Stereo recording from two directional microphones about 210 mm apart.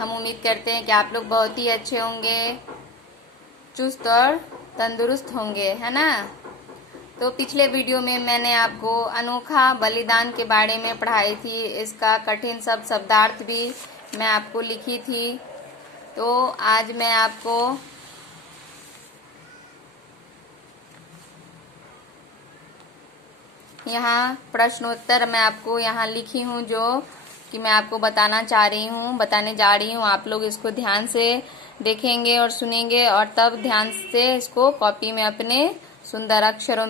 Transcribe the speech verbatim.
हम उम्मीद करते हैं कि आप लोग बहुत ही अच्छे होंगे, चुस्त और तंदुरुस्त होंगे, है ना। तो पिछले वीडियो में मैंने आपको अनोखा बलिदान के बारे में पढ़ाई थी, इसका कठिन सब शब्दार्थ भी मैं आपको लिखी थी। तो आज मैं आपको यहाँ प्रश्नोत्तर मैं आपको यहाँ लिखी हूँ, जो कि मैं आपको बताना चाह रही हूँ, बताने जा रही हूँ। आप लोग इसको ध्यान से देखेंगे और सुनेंगे और तब ध्यान से इसको कॉपी में अपने सुंदर अक्षरों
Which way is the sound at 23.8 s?
20° left (ahead or behind).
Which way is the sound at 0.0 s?
20° left (ahead or behind).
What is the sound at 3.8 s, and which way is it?
A woman's voice, 15° left (ahead or behind).